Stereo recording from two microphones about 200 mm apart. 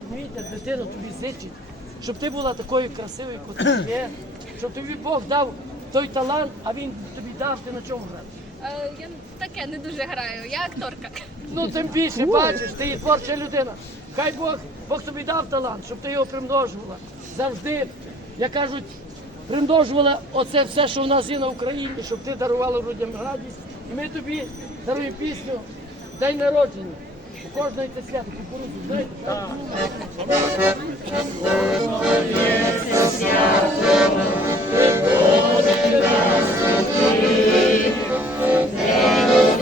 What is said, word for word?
Вмійте дитину тобі зичить, щоб ти була такою красивою, як ти є, щоб тобі Бог дав той талант, а він тобі дав, ти на чому граєш? Е, я таке не дуже граю, я акторка. Ну тим більше, бачиш, ти є творча людина. Хай Бог, Бог тобі дав талант, щоб ти його примножувала. Завжди, як кажуть, примножувала оце все, що в нас є на Україні, щоб ти дарувала людям радість. І ми тобі даруємо пісню «День народження». У кожної це свято, кукурудзу, знаєте? Так.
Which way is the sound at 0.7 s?
5° right (ahead or behind).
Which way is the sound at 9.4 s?
Centre (ahead or behind).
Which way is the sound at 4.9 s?
20° right (ahead or behind).